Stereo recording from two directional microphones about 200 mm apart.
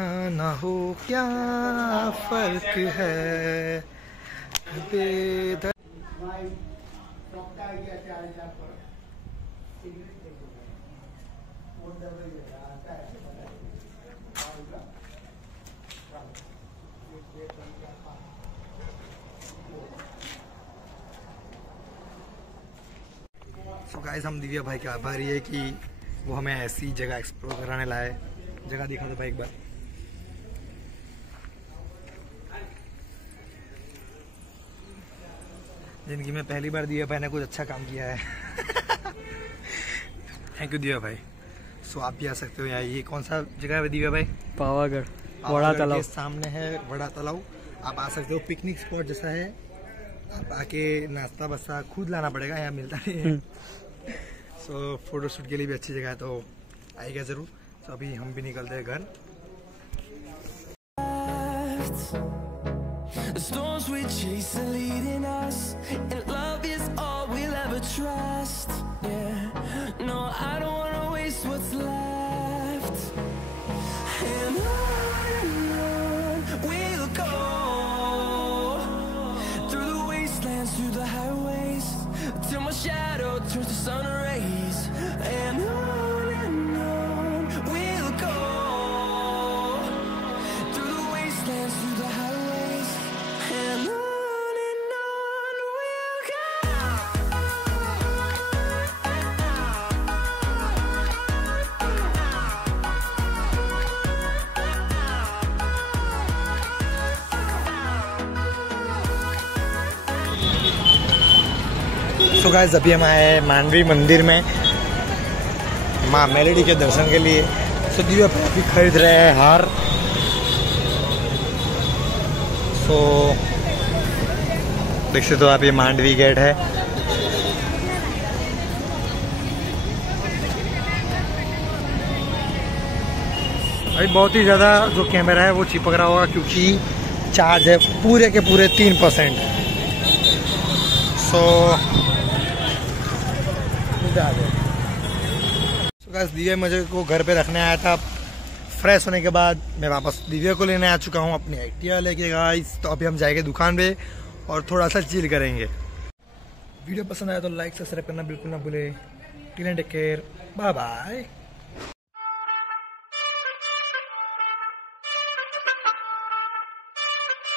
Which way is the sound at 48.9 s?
60° right (ahead or behind).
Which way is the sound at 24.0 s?
Centre (ahead or behind).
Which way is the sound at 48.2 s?
35° right (ahead or behind).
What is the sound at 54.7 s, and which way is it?
A man's voice, 5° left (ahead or behind).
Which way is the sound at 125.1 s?
Centre (ahead or behind).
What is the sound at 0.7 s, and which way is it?
Speech, 5° right (ahead or behind).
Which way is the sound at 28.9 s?
50° right (ahead or behind).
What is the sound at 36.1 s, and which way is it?
Speech, centre (ahead or behind).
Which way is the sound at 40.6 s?
5° right (ahead or behind).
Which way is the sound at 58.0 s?
10° right (ahead or behind).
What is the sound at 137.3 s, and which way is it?
Speech, 10° left (ahead or behind).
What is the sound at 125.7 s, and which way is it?
Speech, 10° left (ahead or behind).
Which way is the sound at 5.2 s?
5° left (ahead or behind).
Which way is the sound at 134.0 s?
10° right (ahead or behind).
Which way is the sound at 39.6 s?
15° left (ahead or behind).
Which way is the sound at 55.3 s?
10° right (ahead or behind).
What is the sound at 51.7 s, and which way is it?
A man's voice, 20° right (ahead or behind).